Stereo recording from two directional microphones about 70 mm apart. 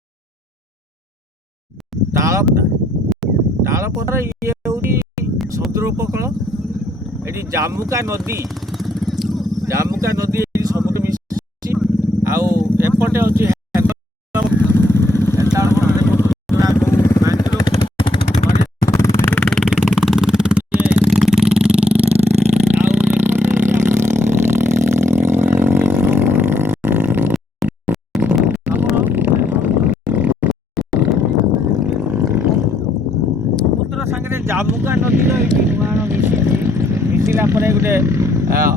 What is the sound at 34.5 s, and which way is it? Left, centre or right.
Vehicle, right.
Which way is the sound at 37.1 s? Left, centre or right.
Right.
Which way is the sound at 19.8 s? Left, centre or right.
Centre.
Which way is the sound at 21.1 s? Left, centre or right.
Centre.